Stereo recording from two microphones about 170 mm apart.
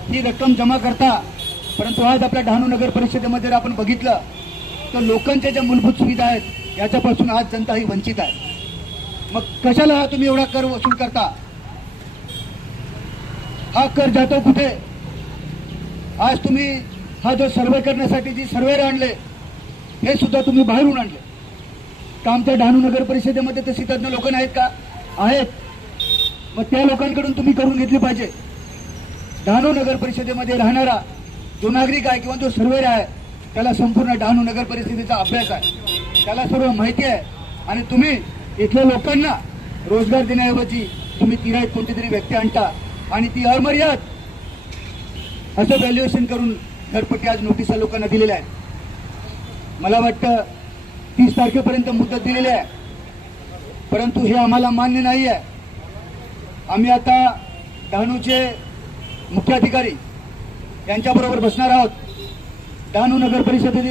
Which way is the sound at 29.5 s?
10° right (ahead or behind).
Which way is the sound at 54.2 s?
10° right (ahead or behind).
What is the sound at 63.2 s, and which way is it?
A man's voice, 10° right (ahead or behind).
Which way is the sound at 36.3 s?
10° right (ahead or behind).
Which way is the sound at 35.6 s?
55° left (ahead or behind).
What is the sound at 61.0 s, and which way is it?
A man's voice, 10° right (ahead or behind).